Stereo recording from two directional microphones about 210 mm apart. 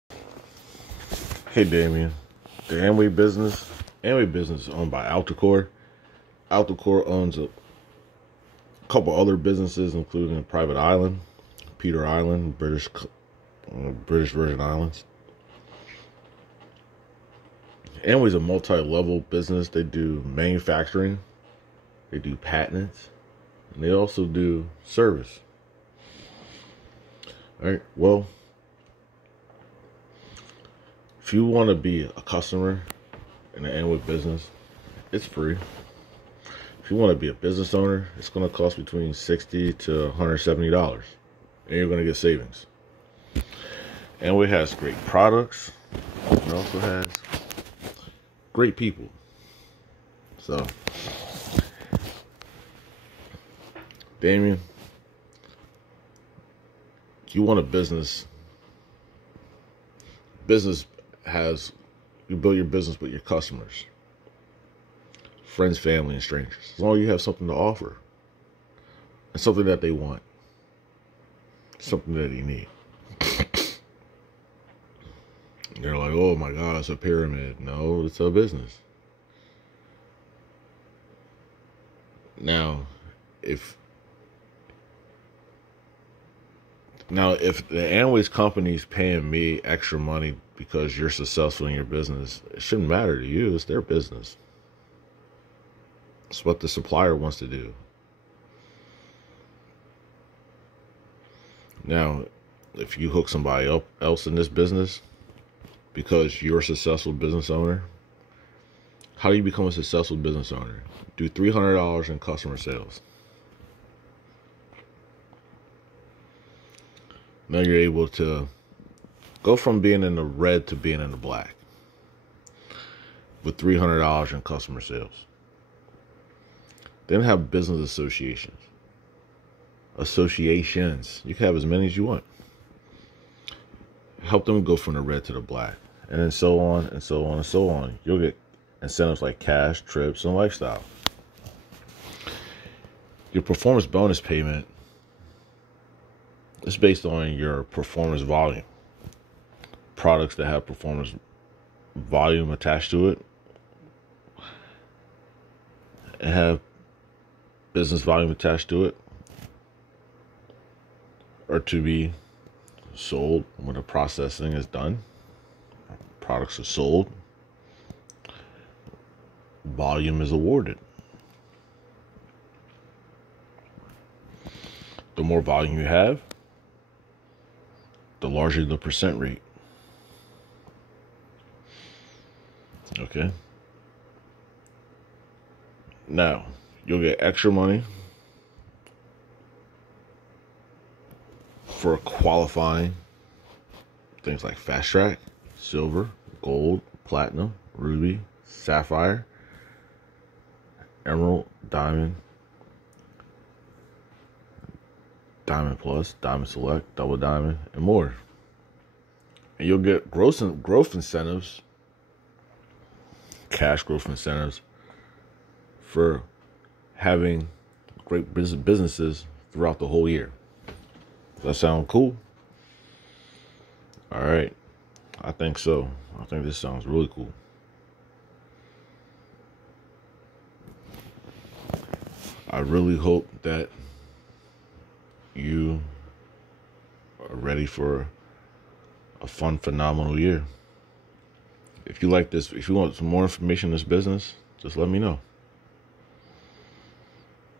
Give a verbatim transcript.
Hey, Damien. The Amway business, Amway business is owned by Altacore. Altacore owns a couple other businesses, including Private Island, Peter Island, British, uh, British Virgin Islands. Amway's a multi-level business. They do manufacturing, they do patents, and they also do service. All right, well, if you want to be a customer in the Amway business, it's free. If you want to be a business owner, it's going to cost between sixty to one hundred seventy dollars, and you're going to get savings. Amway has great products. It also has great people. So, Damien, if you want a business, business has, you build your business with your customers, friends, family, and strangers. As long as you have something to offer and something that they want, something that they need. They're like, oh my God, it's a pyramid. No, it's a business. Now, if now if the Amway's company's paying me extra money because you're successful in your business, it shouldn't matter to you. It's their business. It's what the supplier wants to do. Now, if you hook somebody up else in this business because you're a successful business owner, how do you become a successful business owner? Do three hundred dollars in customer sales. Now you're able to go from being in the red to being in the black with three hundred dollars in customer sales. Then have business associations. Associations. You can have as many as you want. Help them go from the red to the black. And then so on and so on and so on. You'll get incentives like cash, trips, and lifestyle. Your performance bonus payment is based on your performance volume. Products that have performance volume attached to it and have business volume attached to it are to be sold when the processing is done. Products are sold. Volume is awarded. The more volume you have, the larger the percent rate. Okay. Now, you'll get extra money for qualifying things like Fast Track, Silver, Gold, Platinum, Ruby, Sapphire, Emerald, Diamond, Diamond Plus, Diamond Select, Double Diamond, and more. And you'll get gross and growth incentives, cash growth incentives for having great business businesses throughout the whole year. Does that sound cool? All right. I think so. I think this sounds really cool. I really hope that you are ready for a fun, phenomenal year. If you like this, if you want some more information on this business, just let me know.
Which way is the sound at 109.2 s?
20° right (ahead or behind).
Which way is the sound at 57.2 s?
20° right (ahead or behind).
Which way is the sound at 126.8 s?
20° right (ahead or behind).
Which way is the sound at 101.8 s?
25° right (ahead or behind).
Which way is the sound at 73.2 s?
15° right (ahead or behind).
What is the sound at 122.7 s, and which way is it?
Speech, 25° right (ahead or behind).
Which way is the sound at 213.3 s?
10° right (ahead or behind).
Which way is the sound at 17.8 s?
20° right (ahead or behind).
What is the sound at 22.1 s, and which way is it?
Speech, 15° right (ahead or behind).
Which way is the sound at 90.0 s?
15° right (ahead or behind).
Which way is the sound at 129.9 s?
15° right (ahead or behind).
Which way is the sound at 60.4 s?
20° right (ahead or behind).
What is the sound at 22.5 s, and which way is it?
Speech, 15° right (ahead or behind).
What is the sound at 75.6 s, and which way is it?
Speech, 25° right (ahead or behind).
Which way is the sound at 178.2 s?
5° right (ahead or behind).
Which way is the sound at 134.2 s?
25° right (ahead or behind).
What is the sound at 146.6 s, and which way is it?
Speech, 10° right (ahead or behind).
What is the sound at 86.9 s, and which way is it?
Speech, 20° right (ahead or behind).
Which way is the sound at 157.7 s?
10° right (ahead or behind).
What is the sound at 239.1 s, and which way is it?
Speech, centre (ahead or behind).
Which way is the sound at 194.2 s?
15° right (ahead or behind).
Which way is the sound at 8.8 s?
15° right (ahead or behind).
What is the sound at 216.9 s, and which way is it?
Speech, 5° right (ahead or behind).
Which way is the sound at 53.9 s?
25° right (ahead or behind).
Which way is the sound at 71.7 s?
15° right (ahead or behind).